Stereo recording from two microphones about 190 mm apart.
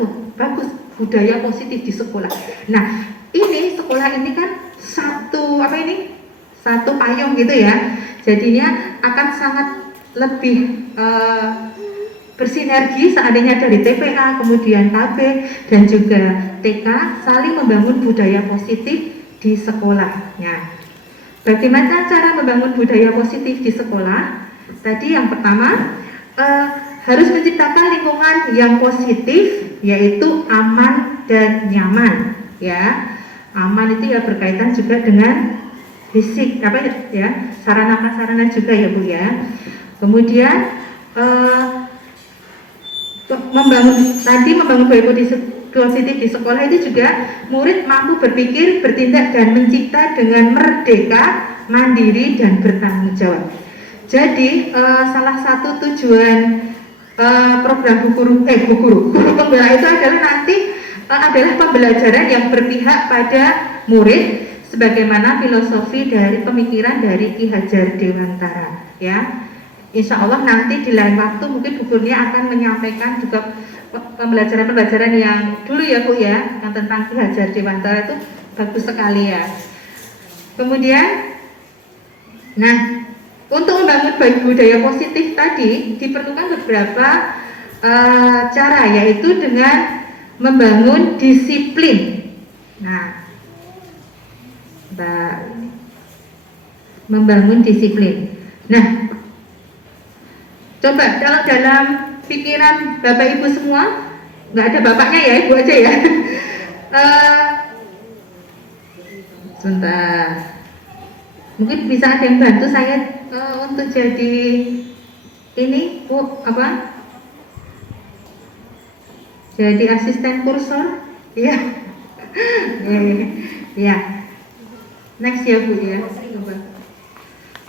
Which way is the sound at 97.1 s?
60° left (ahead or behind).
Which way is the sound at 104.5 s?
55° left (ahead or behind).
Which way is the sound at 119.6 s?
60° left (ahead or behind).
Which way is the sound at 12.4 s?
55° left (ahead or behind).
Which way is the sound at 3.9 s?
60° left (ahead or behind).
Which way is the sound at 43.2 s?
60° left (ahead or behind).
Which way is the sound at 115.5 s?
60° left (ahead or behind).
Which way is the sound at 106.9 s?
55° left (ahead or behind).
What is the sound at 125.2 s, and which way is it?
A woman's voice, 55° left (ahead or behind).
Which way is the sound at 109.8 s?
60° left (ahead or behind).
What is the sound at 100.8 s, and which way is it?
A woman's voice, 55° left (ahead or behind).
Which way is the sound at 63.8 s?
55° left (ahead or behind).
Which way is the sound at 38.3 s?
60° left (ahead or behind).